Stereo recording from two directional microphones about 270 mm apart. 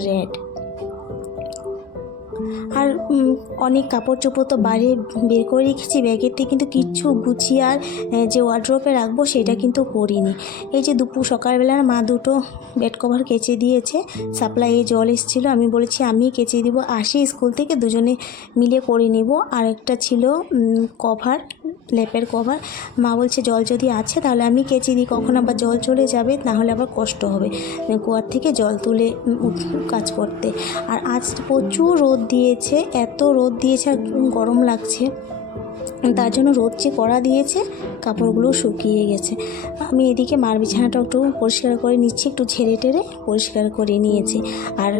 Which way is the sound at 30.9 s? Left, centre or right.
Left.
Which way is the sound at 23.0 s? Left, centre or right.
Left.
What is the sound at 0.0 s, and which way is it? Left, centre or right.
Speech, left.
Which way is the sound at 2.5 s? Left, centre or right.
Left.